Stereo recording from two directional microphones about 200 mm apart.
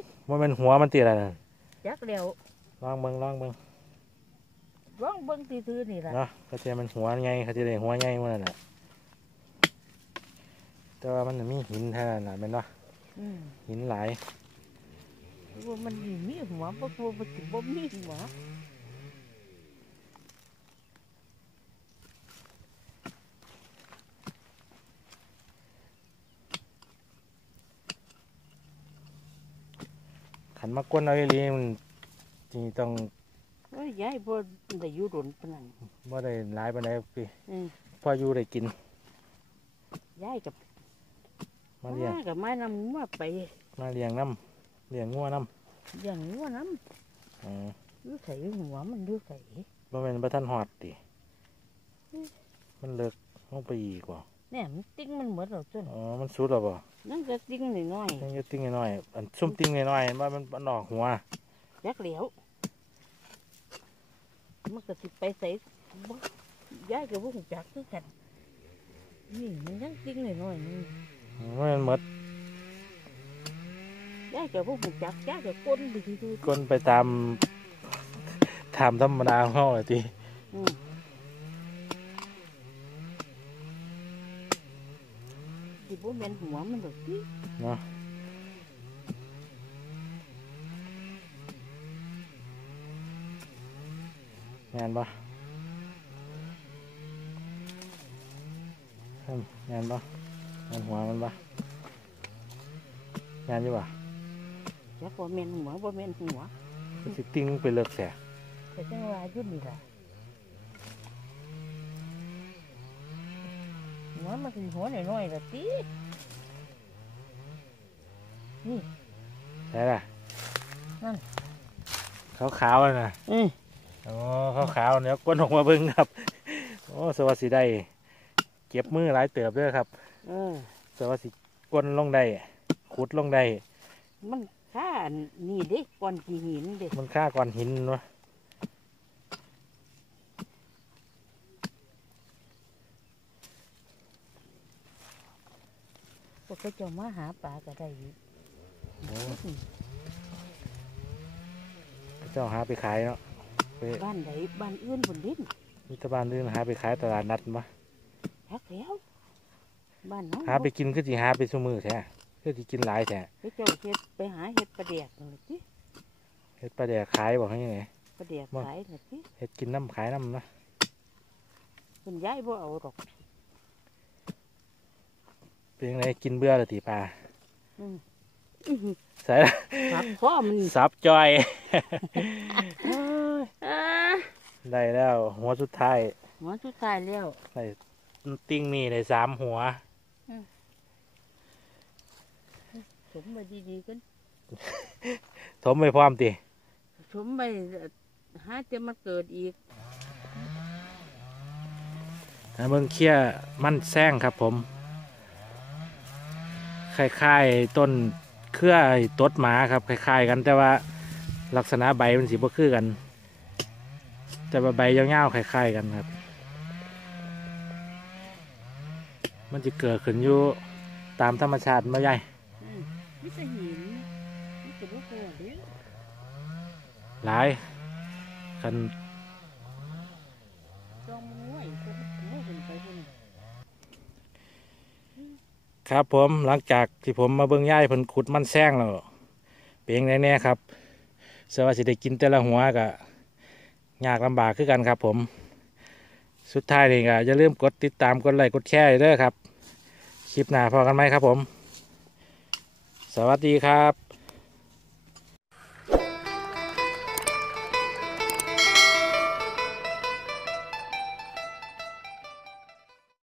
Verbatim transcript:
ว่ามันหัวมันตีอะไรนั่นยักเดียวลองเบิ้งลองเบิ้งลองเบิ้งตีซื้อนี่แหละเนาะเขาจะมันหัวไงเขาจะได้หัวไงมันน่ะแต่ว่ามันมีหินเท่านั้นน่ะเป็นวะหินหลายว่ามันมีหัวเพราะว่ามันถึงบ่มีหัวขันมากวนเอาเรียมันจริงต้องว่าย้ายบ่ได้อยู่โดนปานนั้นบ่ได้หลายปานใดพี่พออยู่ได้กินย้ายกับมาเลี้ยงกับไม้น้ำงัวไปมาเลี้ยงน้ำเลี้ยงงัวน้ำเลี้ยงงัวน้ำอ๋อดูใส่หัวมันดูใส่บ่เป็นประทันหอดดิมันเลิกลงไปอีกว่าเนี่ยมันติ้งมันหมดแล้วจ้ะอ๋อมันสุดแล้วบ่นั่นก็ติ้งน้อยๆนั่นก็ติ้งน้อยๆอันซุ่มติ้งน้อยๆว่ามันมันออกหัวยักเหลียวมันก็สิไปใส่ย้ายกับพวกหูจักคือกันนี่มันยังติ้งน้อยๆนี่มันหมดย้ายกับพวกหูจักย้ายกับก้นไปทีดูก้นไปตามตามธรรมดาเขาเลยทีที่พวกแมนหัวมันแบบนี้เนาะงานปะงานปะงานหัวมันปะงานอยู่ปะยักษ์ว่าแมนหัวว่าแมนหัวสิติ้งไปเลิกแสบแต่จังหวะยุ่นนี่แหละหัวมันคือหัวหน่อยๆแบบนี้นี่ใช่ป่ะนั่นขาวๆเลยนะอืมโอ้ขาวๆเนี่ยก้นออกมาเบิ้งครับโอ้สวัสดีได้เก็บมือหลายเติบด้วยครับสวัสดีก้นลงได้ขุดลงได้มันฆ่านี่ดิก้อนหินดิมันฆ่าก้อนหินวะพวกเขาจะมาหาปลาก็ได้เจ้าหาไปขายเนาะบ้านไหนบ้านอื่นบนดินมีแต่บ้านอื่นหาไปขายตลาดนัดมั้ยฮักแล้วบ้านน้องหาไปกินก็จีหาไปชั่วมือแท้ก็จีกินหลายแท้ไปเจ้าเห็ดไปหาเห็ดปลาแดกเลยจีเห็ดปลาแดกขายบอกให้ไงปลาแดกขายเลยจีเห็ดกินน้ำขายน้ำนะคุณย้ายบ่เอาหรอกเป็นไงกินเบื่อเลยตีปลาใส่ซับข้อมันซับจอยได้แล้วหัวสุดท้ายหัวสุดท้ายแล้วได้ติ้งนี่ได้สามหัวถมไปดีๆกันถมไปพร้อมตีถมไปหาจะมาเกิดอีกถ้าเบิ่งเคี้ยมันแซงครับผมคล้ายๆต้นเครือต้นหมาครับคล้ายๆกันแต่ว่าลักษณะใบมันสีบ่คือกันแต่ว่าใบยาวๆคล้ายๆกันครับมันจะเกิดขึ้นอยู่ตามธรรมชาติไม่ใหญ่หลายกันครับผมหลังจากที่ผมมาเบิ่งย่ายผลขุดมันแซงแล้วเปลี่ยนแน่ๆครับสวัสดีได้กินแต่ละหัวก็ยากลำบากขึ้นกันครับผมสุดท้ายนี่ก็อย่าลืมกดติดตามกดไลค์กดแชร์ด้วยครับคลิปหน้าพอกันไหมครับผมสวัสดีครับ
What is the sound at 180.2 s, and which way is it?
Speech, 25° right (ahead or behind).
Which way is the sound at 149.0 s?
15° left (ahead or behind).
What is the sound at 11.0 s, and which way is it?
Speech, 10° right (ahead or behind).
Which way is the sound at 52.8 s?
10° right (ahead or behind).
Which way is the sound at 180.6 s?
5° right (ahead or behind).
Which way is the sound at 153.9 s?
15° right (ahead or behind).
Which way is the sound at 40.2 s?
10° right (ahead or behind).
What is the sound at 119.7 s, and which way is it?
Speech, 5° right (ahead or behind).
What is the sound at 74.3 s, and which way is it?
Speech, 15° right (ahead or behind).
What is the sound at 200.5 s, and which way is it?
Chainsaw, 10° left (ahead or behind).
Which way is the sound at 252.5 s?
20° right (ahead or behind).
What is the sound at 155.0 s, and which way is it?
Speech, 5° right (ahead or behind).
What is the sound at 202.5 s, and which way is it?
Speech, centre (ahead or behind).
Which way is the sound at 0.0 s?
10° right (ahead or behind).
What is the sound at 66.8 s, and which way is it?
Speech, 5° right (ahead or behind).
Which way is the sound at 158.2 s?
10° right (ahead or behind).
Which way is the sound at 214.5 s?
5° left (ahead or behind).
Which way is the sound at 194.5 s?
5° right (ahead or behind).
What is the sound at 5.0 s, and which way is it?
Speech, 10° right (ahead or behind).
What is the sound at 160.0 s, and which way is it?
Speech, 5° right (ahead or behind).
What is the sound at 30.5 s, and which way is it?
Speech, 5° right (ahead or behind).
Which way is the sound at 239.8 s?
Centre (ahead or behind).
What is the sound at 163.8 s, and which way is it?
Speech, 15° right (ahead or behind).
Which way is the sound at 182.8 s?
15° right (ahead or behind).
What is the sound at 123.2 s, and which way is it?
Speech, 25° right (ahead or behind).